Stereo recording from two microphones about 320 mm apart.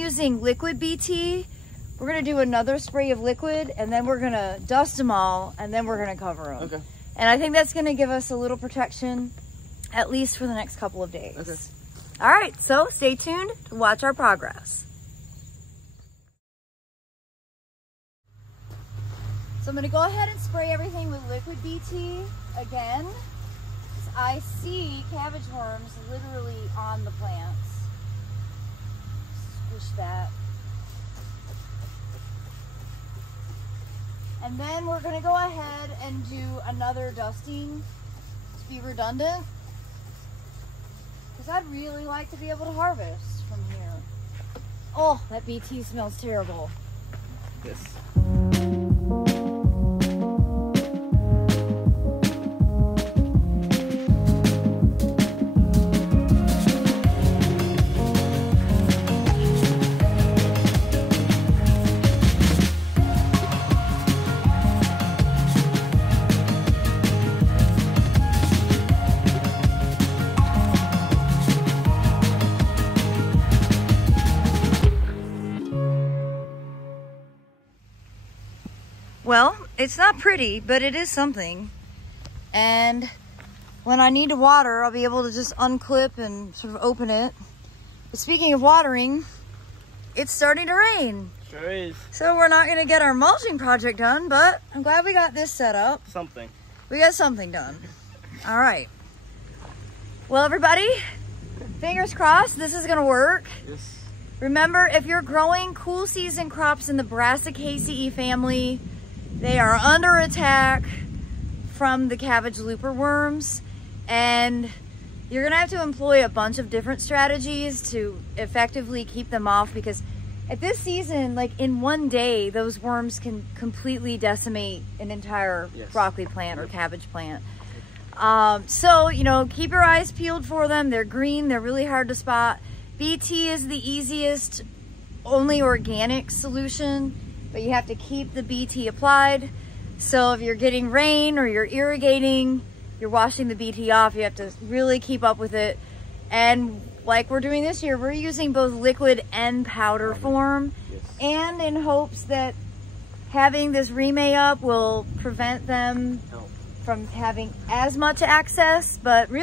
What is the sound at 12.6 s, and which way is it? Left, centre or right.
Speech, centre.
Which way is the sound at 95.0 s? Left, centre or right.
Left.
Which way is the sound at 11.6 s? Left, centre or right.
Centre.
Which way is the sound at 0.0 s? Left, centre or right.
Centre.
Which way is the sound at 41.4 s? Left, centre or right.
Centre.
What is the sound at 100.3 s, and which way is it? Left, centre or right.
Speech, centre.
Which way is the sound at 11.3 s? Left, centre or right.
Centre.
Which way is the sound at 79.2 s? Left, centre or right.
Centre.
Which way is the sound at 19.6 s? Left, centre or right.
Centre.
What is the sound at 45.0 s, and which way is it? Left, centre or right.
Speech, centre.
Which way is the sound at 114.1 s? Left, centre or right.
Centre.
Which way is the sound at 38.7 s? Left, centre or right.
Centre.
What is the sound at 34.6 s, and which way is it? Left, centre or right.
Speech, centre.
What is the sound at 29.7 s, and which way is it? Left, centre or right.
Speech, centre.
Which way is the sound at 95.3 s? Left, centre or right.
Centre.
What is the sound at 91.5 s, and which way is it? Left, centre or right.
Speech, centre.